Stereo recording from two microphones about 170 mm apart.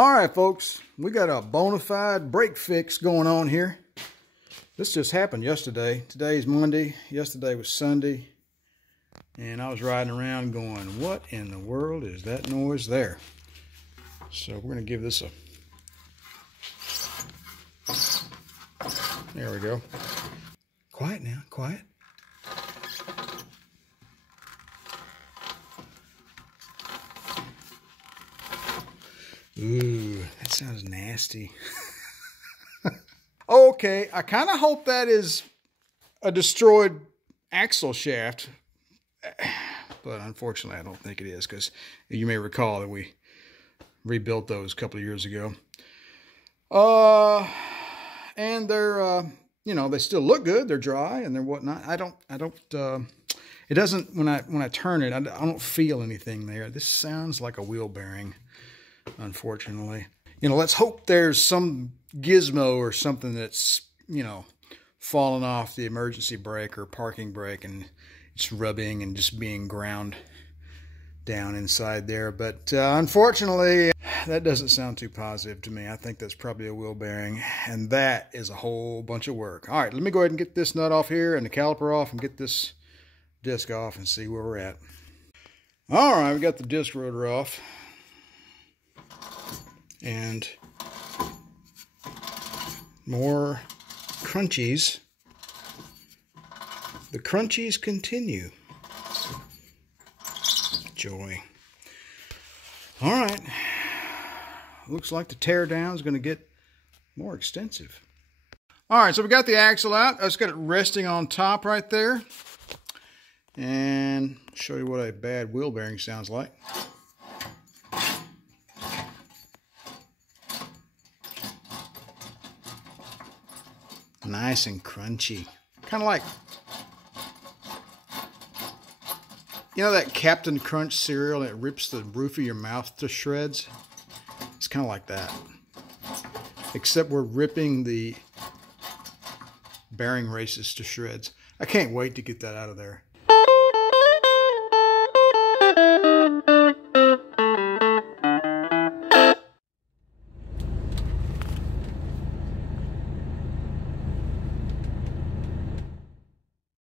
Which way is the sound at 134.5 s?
Centre (ahead or behind).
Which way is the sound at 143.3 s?
40° left (ahead or behind).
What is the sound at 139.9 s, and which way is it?
Speech, centre (ahead or behind).